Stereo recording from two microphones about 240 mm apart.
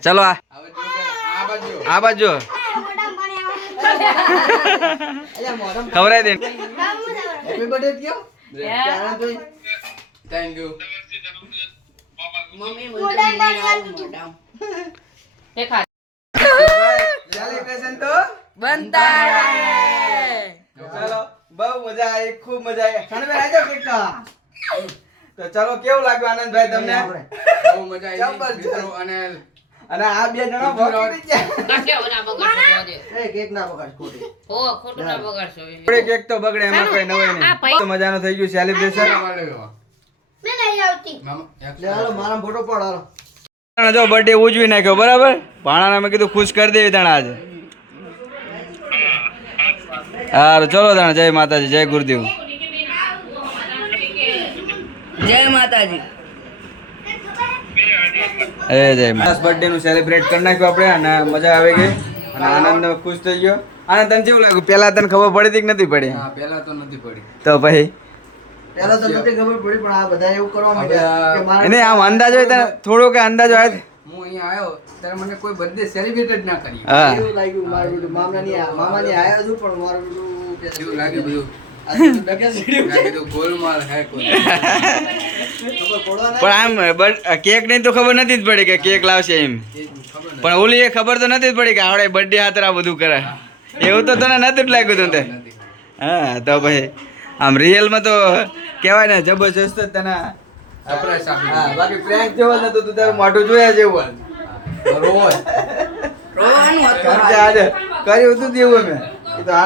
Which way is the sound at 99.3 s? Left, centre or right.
Left.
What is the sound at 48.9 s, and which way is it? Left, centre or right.
Sheep, centre.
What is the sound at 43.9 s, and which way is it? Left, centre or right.
A man's voice, centre.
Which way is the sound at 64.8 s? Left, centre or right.
Centre.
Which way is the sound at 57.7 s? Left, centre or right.
Centre.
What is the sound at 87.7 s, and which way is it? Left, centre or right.
A man's voice, centre.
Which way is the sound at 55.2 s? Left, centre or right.
Centre.